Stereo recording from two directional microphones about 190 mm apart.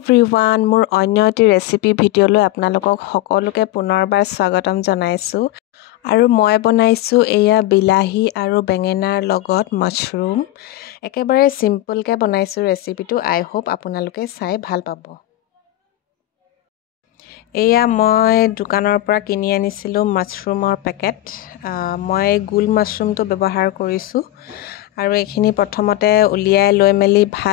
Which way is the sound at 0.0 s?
55° left (ahead or behind).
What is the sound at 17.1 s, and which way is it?
Speech, 55° left (ahead or behind).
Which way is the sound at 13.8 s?
55° left (ahead or behind).